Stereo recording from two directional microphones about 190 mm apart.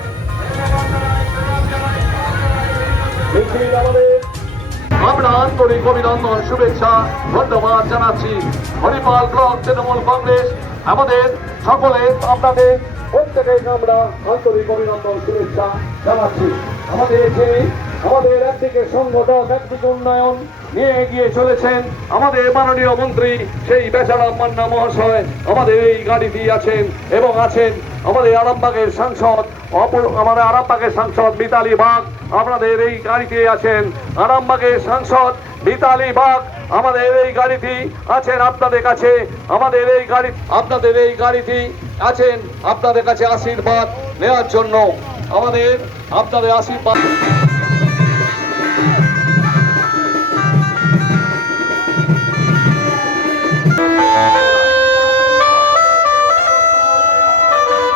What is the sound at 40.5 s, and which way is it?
A man's voice, 25° right (ahead or behind).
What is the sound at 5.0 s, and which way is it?
Speech, 5° left (ahead or behind).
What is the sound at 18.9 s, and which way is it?
Speech, 35° left (ahead or behind).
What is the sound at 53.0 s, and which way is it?
Music, 50° right (ahead or behind).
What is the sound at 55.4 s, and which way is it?
Music, 10° right (ahead or behind).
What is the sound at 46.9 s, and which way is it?
Music, 60° right (ahead or behind).